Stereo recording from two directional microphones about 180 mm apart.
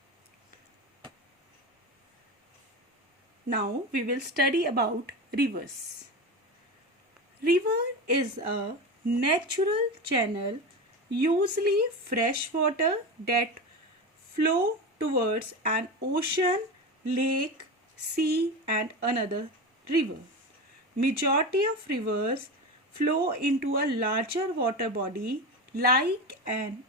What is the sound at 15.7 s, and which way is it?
Speech, 60° right (ahead or behind).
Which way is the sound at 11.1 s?
60° right (ahead or behind).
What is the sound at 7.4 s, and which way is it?
Speech, 60° right (ahead or behind).